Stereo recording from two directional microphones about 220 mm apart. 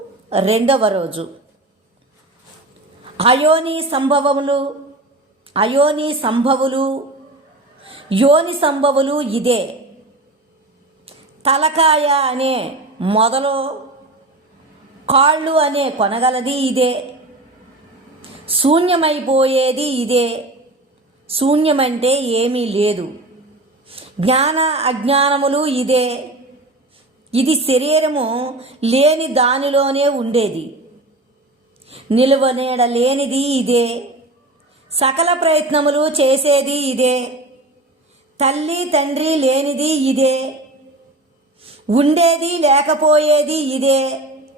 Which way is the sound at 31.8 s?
25° right (ahead or behind).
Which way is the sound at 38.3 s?
30° right (ahead or behind).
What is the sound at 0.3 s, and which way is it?
Speech, 25° right (ahead or behind).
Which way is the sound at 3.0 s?
25° right (ahead or behind).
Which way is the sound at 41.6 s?
25° right (ahead or behind).